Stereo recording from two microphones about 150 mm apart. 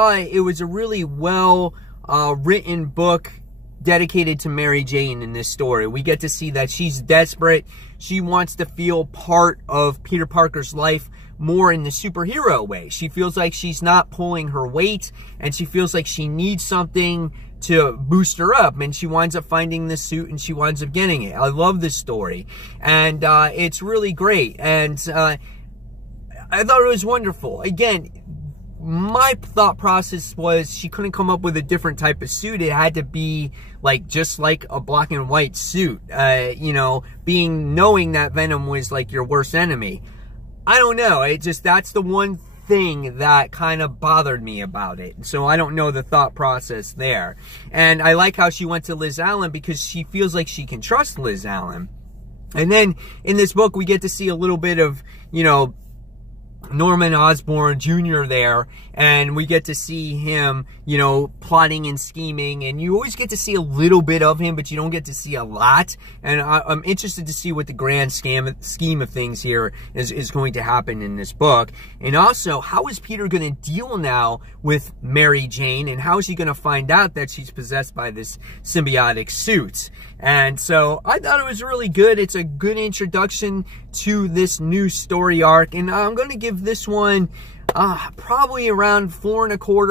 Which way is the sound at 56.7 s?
30° right (ahead or behind).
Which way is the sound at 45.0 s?
20° right (ahead or behind).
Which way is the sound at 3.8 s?
25° right (ahead or behind).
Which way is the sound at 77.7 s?
25° right (ahead or behind).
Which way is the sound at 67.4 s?
25° right (ahead or behind).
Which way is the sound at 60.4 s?
25° right (ahead or behind).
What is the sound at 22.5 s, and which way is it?
Speech, 30° right (ahead or behind).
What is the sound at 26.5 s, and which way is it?
A man's voice, 25° right (ahead or behind).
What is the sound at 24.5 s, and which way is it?
Speech, 25° right (ahead or behind).